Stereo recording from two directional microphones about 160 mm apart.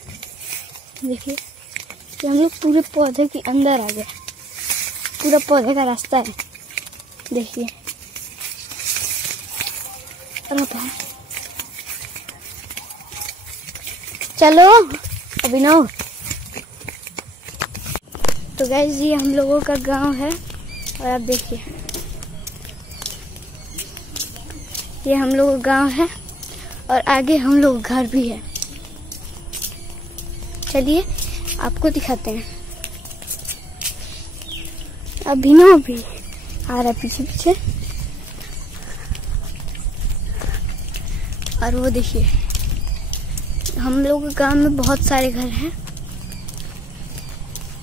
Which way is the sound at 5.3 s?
30° right (ahead or behind).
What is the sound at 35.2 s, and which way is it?
Speech, 15° right (ahead or behind).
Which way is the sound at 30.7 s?
Centre (ahead or behind).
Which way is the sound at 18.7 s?
15° left (ahead or behind).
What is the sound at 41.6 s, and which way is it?
Speech, centre (ahead or behind).